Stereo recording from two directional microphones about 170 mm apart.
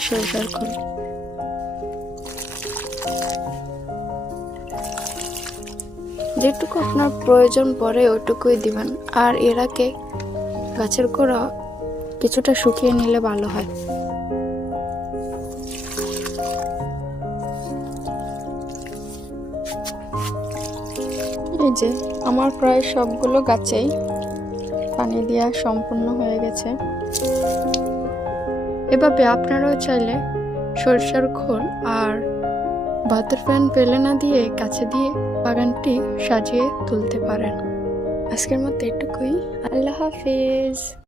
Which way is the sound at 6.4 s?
10° left (ahead or behind).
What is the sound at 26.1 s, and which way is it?
Speech, 25° left (ahead or behind).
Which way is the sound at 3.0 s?
15° left (ahead or behind).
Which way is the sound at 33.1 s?
20° right (ahead or behind).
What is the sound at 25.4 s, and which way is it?
Speech, centre (ahead or behind).